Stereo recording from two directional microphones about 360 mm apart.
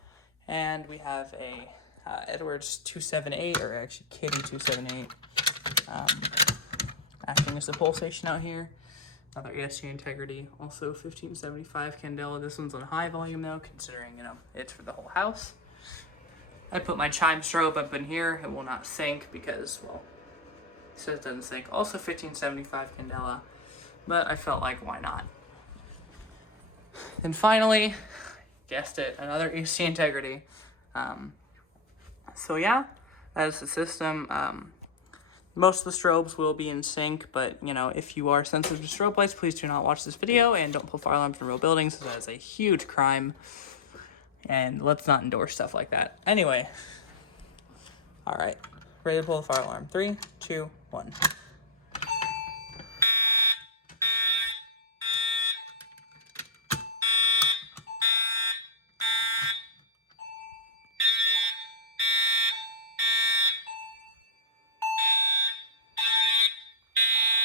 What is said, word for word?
And we have a uh, Edwards two seventy-eight, or actually Kitty two seventy-eight, um, acting as the pulsation out here. Another E S G Integrity, also fifteen seventy-five candela. This one's on high volume though, considering, you know, it's for the whole house. I put my chime strobe up in here. It will not sync because, well, it says it doesn't sync. Also fifteen seventy-five candela, but I felt like, why not? And finally, guessed it, another E S G Integrity. Um, so yeah, that is the system. Um, most of the strobes will be in sync, but you know, if you are sensitive to strobe lights, please do not watch this video and don't put fire alarms in real buildings. That is a huge crime, and let's not endorse stuff like that. Anyway, all right, ready to pull the fire alarm. Three, two, one.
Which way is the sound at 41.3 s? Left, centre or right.
Left.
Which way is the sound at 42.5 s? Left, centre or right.
Left.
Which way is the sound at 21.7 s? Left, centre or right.
Centre.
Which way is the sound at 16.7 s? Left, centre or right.
Centre.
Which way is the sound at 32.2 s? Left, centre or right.
Centre.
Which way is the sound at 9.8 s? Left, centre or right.
Centre.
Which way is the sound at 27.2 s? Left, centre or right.
Centre.